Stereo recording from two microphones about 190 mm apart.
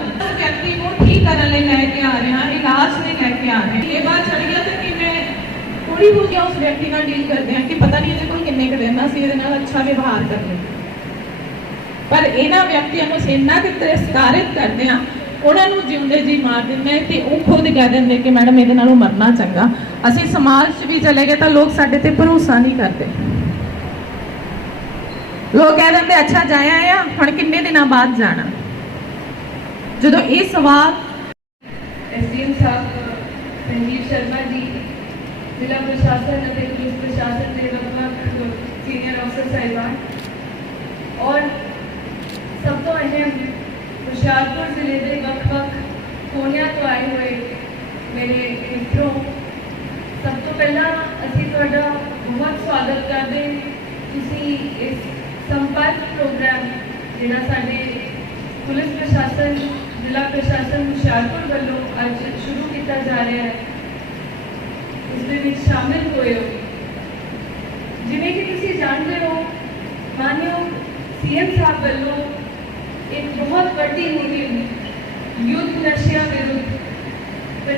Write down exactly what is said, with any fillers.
ਵਿਅਕਤੀ ਨੂੰ ਠੀਕ ਕਰਨ ਲਈ ਲੈ ਕੇ ਆ ਰਹੇ ਹਾਂ, ਇਲਾਜ ਲਈ ਲੈ ਕੇ ਆ ਰਹੇ ਹਾਂ। ਇਹ ਬਾਤ ਚੜ ਗਿਆ ਤਾਂ ਕਿਵੇਂ ਥੋੜੀ ਹੋ ਗਿਆ ਉਸ ਵਿਅਕਤੀ ਨਾਲ ਡੀਲ ਕਰਦੇ ਹਾਂ ਕਿ ਪਤਾ ਨਹੀਂ ਇਹਦੇ ਕੋਲ ਕਿੰਨੇ ਕੁ ਦਿਨ ਅਸੀਂ ਇਹਦੇ ਨਾਲ ਅੱਛਾ ਵਿਵਹਾਰ ਕਰਦੇ, ਪਰ ਇਹਨਾਂ ਵਿਅਕਤੀਆਂ ਨੂੰ ਇੰਨਾ ਕਿ ਤਿਰਸਕਾਰਿਤ ਕਰਦੇ ਹਾਂ, ਉਹਨਾਂ ਨੂੰ ਜਿਉਂਦੇ ਜੀ ਮਾਰ ਦਿੰਦੇ ਤੇ ਉਹ ਖੁਦ ਕਹਿ ਦਿੰਦੇ ਕਿ ਮੈਡਮ ਇਹਦੇ ਨਾਲੋਂ ਮਰਨਾ ਚੰਗਾ। ਅਸੀਂ ਸਮਾਜ 'ਚ ਵੀ ਚਲੇ ਗਏ ਤਾਂ ਲੋਕ ਸਾਡੇ ਤੇ ਭਰੋਸਾ ਨਹੀਂ ਕਰਦੇ। ਲੋਕ ਕਹਿ ਦਿੰਦੇ ਅੱਛਾ ਜਾਇਆ ਆ, ਹੁਣ ਕਿੰਨੇ ਦਿਨਾਂ ਬਾਅਦ ਜਾਣਾ। ਜਦੋਂ ਇਹ ਸਵਾਲ ਐਸਡੀਐਮ ਸਾਹਿਬ ਸੰਜੀਵ ਸ਼ਰਮਾ ਜੀ, ਜ਼ਿਲ੍ਹਾ ਪ੍ਰਸ਼ਾਸਨ ਅਤੇ ਪੁਲਿਸ ਪ੍ਰਸ਼ਾਸਨ ਦੇ ਵੱਖ-ਵੱਖ ਸੀਨੀਅਰ ਅਫਸਰ ਸਾਹਿਬਾਨ ਔਰ ਸਭ ਤੋਂ ਅਹਿਮ ਹੁਸ਼ਿਆਰਪੁਰ ਜ਼ਿਲ੍ਹੇ ਦੇ ਵੱਖ-ਵੱਖ ਕੋਨਿਆਂ ਤੋਂ ਆਏ ਹੋਏ ਮੇਰੇ ਮਿੱਤਰੋ, ਸਭ ਤੋਂ ਪਹਿਲਾਂ ਅਸੀਂ ਤੁਹਾਡਾ ਬਹੁਤ ਸਵਾਗਤ ਕਰਦੇ। ਤੁਸੀਂ ਇਸ ਸੰਪਰਕ ਪ੍ਰੋਗਰਾਮ ਜਿਹੜਾ ਸਾਡੇ ਪੁਲਿਸ ਪ੍ਰਸ਼ਾਸਨ ਜ਼ਿਲ੍ਹਾ ਪ੍ਰਸ਼ਾਸਨ ਹੁਸ਼ਿਆਰਪੁਰ ਵੱਲੋਂ ਅੱਜ ਸ਼ੁਰੂ ਕੀਤਾ ਜਾ ਰਿਹਾ ਹੈ, ਉਸ ਦੇ ਵਿੱਚ ਸ਼ਾਮਿਲ ਹੋਏ ਹੋ। ਜਿਵੇਂ ਕਿ ਤੁਸੀਂ ਜਾਣਦੇ ਹੋ, ਮਾਨਯੋਗ ਸੀਐਮ ਸਾਹਿਬ ਵੱਲੋਂ ਇੱਕ ਬਹੁਤ ਵੱਡੀ ਮੁਹਿੰਮ ਯੁੱਧ ਨਸ਼ਿਆਂ ਵਿਰੁੱਧ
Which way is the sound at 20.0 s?
20° right (ahead or behind).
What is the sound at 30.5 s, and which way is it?
A woman's voice, 20° right (ahead or behind).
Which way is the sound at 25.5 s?
15° right (ahead or behind).